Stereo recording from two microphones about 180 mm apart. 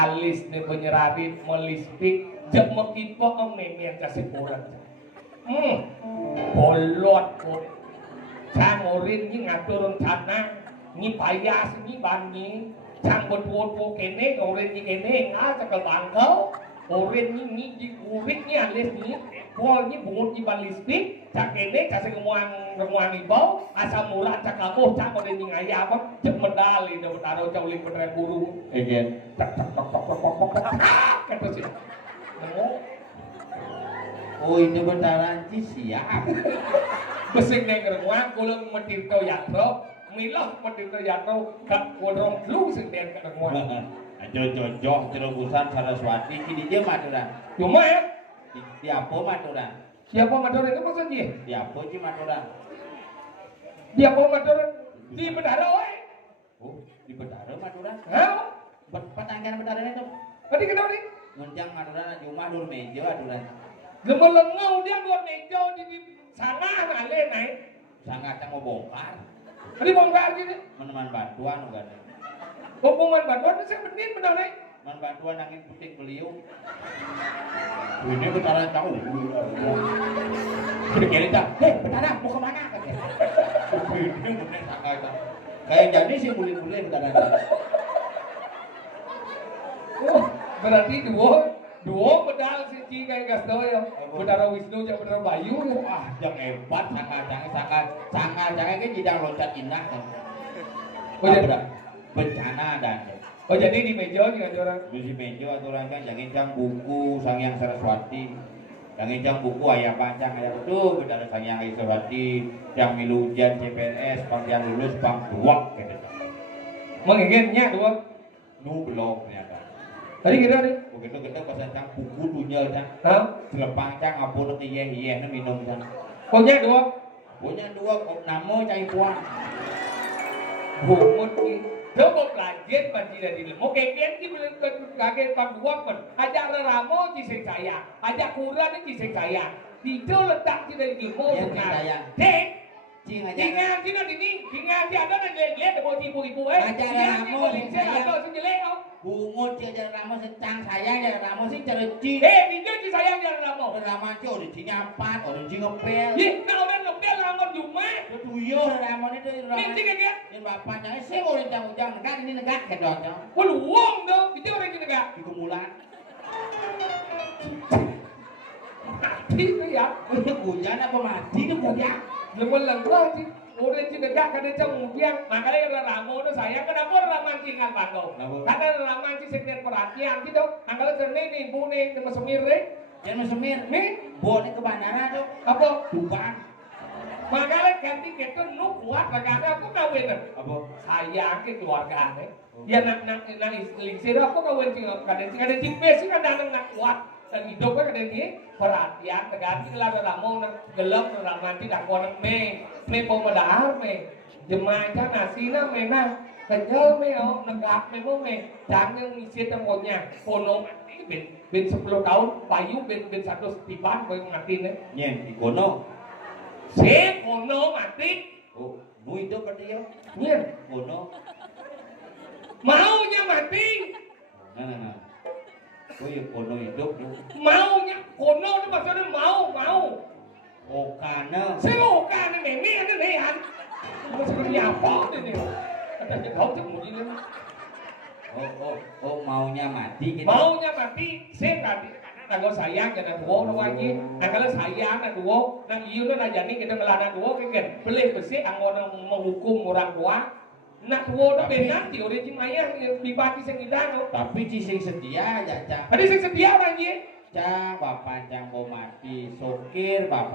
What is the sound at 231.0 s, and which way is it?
A woman's voice, 35° left (ahead or behind).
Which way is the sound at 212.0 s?
35° left (ahead or behind).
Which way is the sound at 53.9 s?
35° left (ahead or behind).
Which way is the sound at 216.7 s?
40° left (ahead or behind).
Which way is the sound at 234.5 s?
35° left (ahead or behind).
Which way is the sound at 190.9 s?
40° left (ahead or behind).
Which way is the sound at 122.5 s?
35° left (ahead or behind).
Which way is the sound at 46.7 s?
35° left (ahead or behind).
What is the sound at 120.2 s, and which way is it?
A woman's voice, 40° left (ahead or behind).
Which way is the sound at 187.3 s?
35° left (ahead or behind).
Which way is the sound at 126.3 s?
35° left (ahead or behind).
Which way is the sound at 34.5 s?
35° left (ahead or behind).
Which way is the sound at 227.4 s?
35° left (ahead or behind).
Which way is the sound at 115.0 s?
35° left (ahead or behind).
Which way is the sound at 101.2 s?
35° left (ahead or behind).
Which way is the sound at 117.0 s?
35° left (ahead or behind).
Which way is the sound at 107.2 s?
35° left (ahead or behind).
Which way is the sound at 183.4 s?
35° left (ahead or behind).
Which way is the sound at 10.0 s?
35° left (ahead or behind).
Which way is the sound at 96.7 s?
35° left (ahead or behind).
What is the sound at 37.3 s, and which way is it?
A man's voice, 35° left (ahead or behind).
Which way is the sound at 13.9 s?
35° left (ahead or behind).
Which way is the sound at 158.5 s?
35° left (ahead or behind).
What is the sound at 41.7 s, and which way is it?
A man's voice, 35° left (ahead or behind).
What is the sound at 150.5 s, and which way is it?
A woman's voice, 35° left (ahead or behind).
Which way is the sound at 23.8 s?
35° left (ahead or behind).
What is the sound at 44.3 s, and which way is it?
A man's voice, 35° left (ahead or behind).